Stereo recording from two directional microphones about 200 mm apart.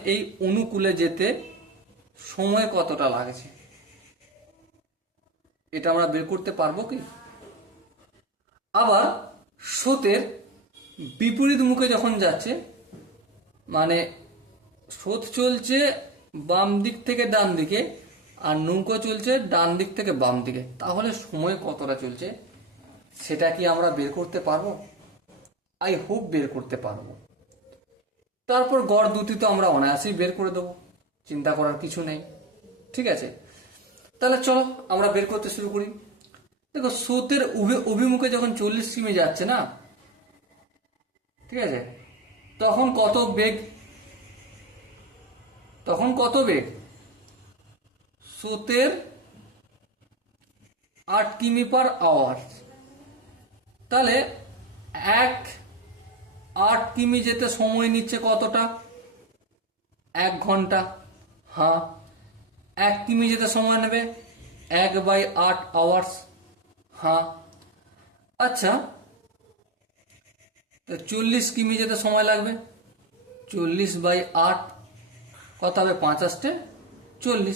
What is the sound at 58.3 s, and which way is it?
A man's voice, 50° right (ahead or behind).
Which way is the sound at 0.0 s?
50° right (ahead or behind).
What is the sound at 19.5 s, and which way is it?
A man's voice, 50° right (ahead or behind).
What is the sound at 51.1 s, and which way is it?
A man's voice, 50° right (ahead or behind).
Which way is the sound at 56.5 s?
50° right (ahead or behind).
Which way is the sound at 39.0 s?
50° right (ahead or behind).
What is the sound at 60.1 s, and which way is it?
A man's voice, 45° right (ahead or behind).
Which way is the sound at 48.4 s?
50° right (ahead or behind).